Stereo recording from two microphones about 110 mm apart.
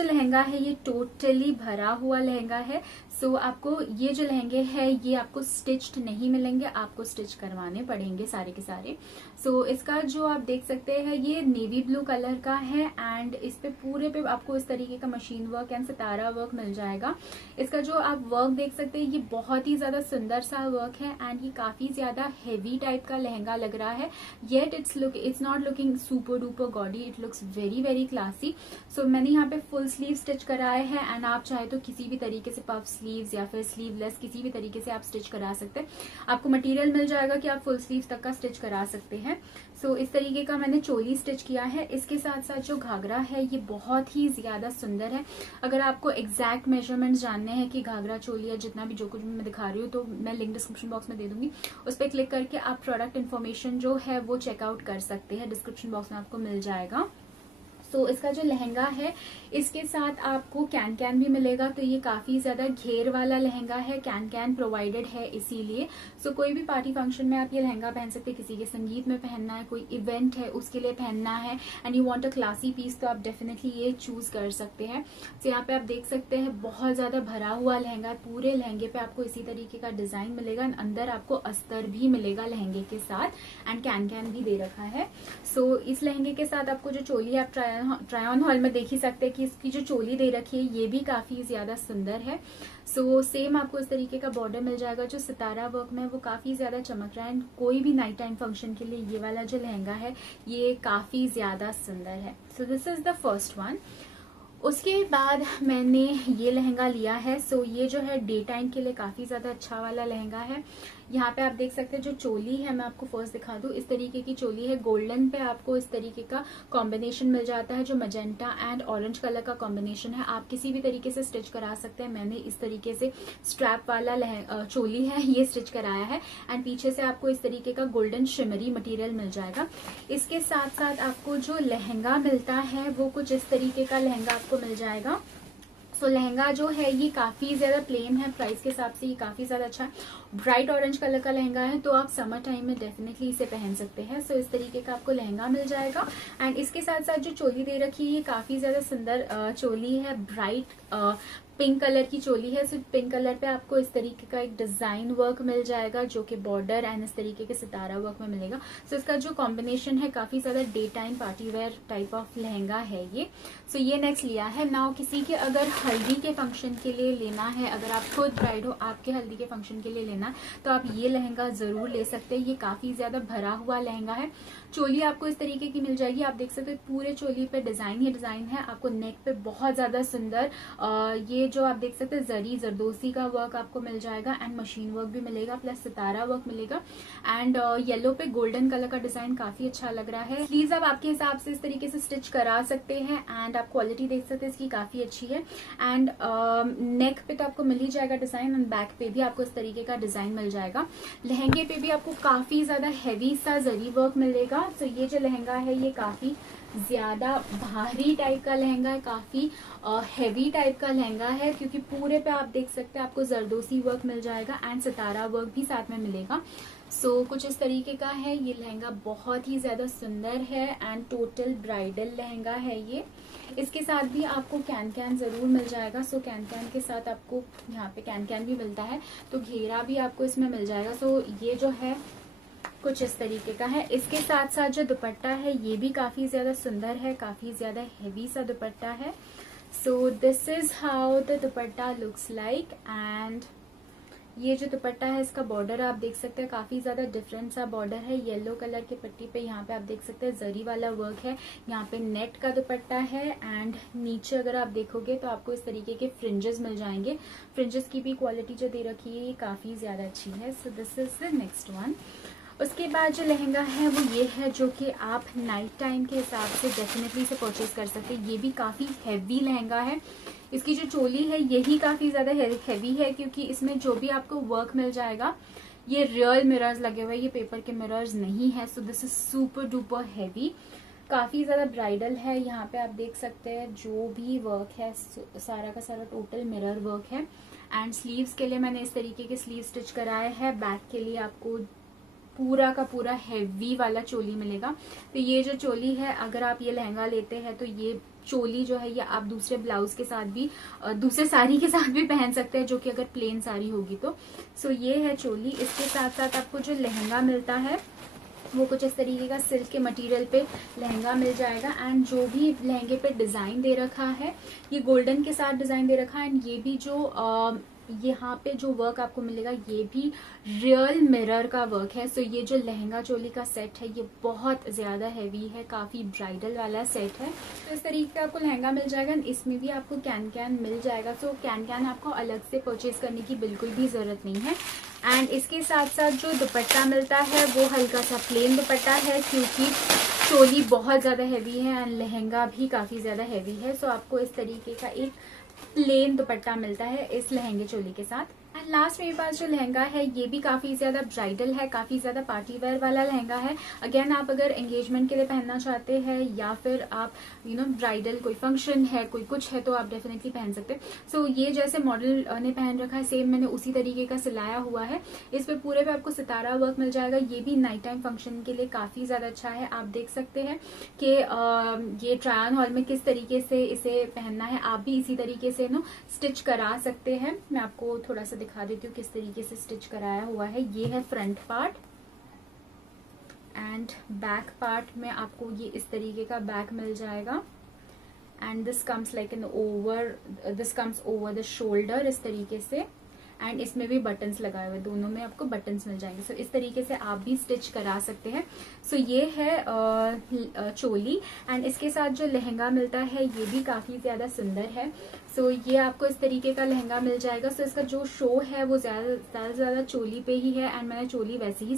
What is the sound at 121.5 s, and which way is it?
A woman's voice, 35° right (ahead or behind).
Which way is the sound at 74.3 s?
45° right (ahead or behind).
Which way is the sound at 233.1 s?
35° right (ahead or behind).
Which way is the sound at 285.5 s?
45° right (ahead or behind).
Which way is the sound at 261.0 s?
25° right (ahead or behind).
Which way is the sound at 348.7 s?
30° right (ahead or behind).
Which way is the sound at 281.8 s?
40° right (ahead or behind).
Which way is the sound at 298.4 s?
35° right (ahead or behind).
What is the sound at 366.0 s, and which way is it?
A woman's voice, 35° right (ahead or behind).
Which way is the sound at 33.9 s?
35° right (ahead or behind).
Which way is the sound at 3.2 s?
40° right (ahead or behind).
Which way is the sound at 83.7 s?
40° right (ahead or behind).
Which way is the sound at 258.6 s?
30° right (ahead or behind).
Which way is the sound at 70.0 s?
30° right (ahead or behind).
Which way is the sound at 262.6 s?
25° right (ahead or behind).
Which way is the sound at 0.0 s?
40° right (ahead or behind).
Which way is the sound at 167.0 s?
40° right (ahead or behind).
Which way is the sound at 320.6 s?
35° right (ahead or behind).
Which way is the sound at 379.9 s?
30° right (ahead or behind).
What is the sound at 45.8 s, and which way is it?
A woman's voice, 30° right (ahead or behind).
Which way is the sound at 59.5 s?
35° right (ahead or behind).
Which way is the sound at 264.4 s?
30° right (ahead or behind).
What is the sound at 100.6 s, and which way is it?
A woman's voice, 35° right (ahead or behind).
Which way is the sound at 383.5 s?
35° right (ahead or behind).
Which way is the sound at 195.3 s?
40° right (ahead or behind).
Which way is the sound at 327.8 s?
40° right (ahead or behind).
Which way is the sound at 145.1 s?
35° right (ahead or behind).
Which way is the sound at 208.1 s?
45° right (ahead or behind).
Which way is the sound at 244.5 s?
40° right (ahead or behind).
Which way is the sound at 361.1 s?
30° right (ahead or behind).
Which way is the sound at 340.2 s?
15° right (ahead or behind).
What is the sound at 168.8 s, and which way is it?
A woman's voice, 35° right (ahead or behind).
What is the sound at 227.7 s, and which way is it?
A woman's voice, 40° right (ahead or behind).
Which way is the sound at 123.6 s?
35° right (ahead or behind).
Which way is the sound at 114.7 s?
40° right (ahead or behind).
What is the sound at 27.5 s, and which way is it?
A woman's voice, 35° right (ahead or behind).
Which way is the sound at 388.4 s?
35° right (ahead or behind).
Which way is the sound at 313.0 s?
40° right (ahead or behind).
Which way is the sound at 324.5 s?
30° right (ahead or behind).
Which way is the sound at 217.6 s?
55° right (ahead or behind).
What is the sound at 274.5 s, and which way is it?
A woman's voice, 30° right (ahead or behind).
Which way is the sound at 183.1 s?
35° right (ahead or behind).